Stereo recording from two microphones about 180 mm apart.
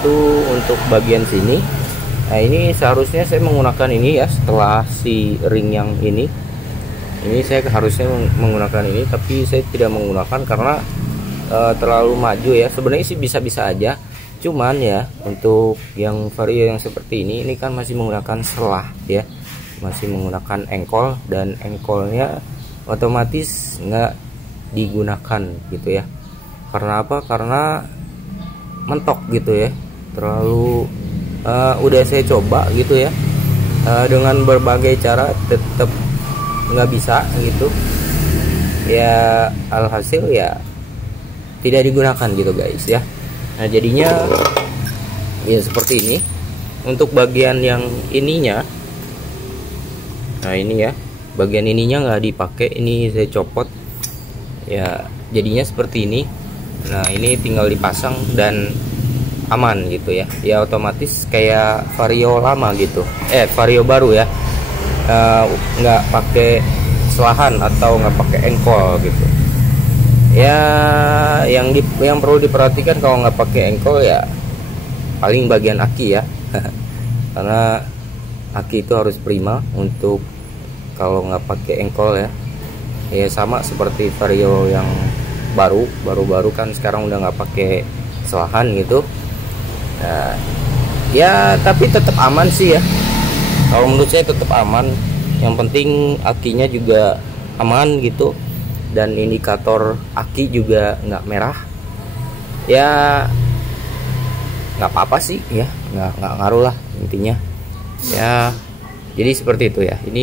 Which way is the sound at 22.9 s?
15° right (ahead or behind).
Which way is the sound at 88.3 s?
15° right (ahead or behind).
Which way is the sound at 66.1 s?
10° right (ahead or behind).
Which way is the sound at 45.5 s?
15° right (ahead or behind).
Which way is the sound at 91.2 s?
15° right (ahead or behind).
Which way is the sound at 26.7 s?
10° right (ahead or behind).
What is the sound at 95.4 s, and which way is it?
Speech, 30° right (ahead or behind).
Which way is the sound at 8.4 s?
10° right (ahead or behind).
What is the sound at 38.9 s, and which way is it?
Speech, 15° right (ahead or behind).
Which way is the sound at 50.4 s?
10° left (ahead or behind).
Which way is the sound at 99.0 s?
15° right (ahead or behind).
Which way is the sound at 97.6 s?
40° right (ahead or behind).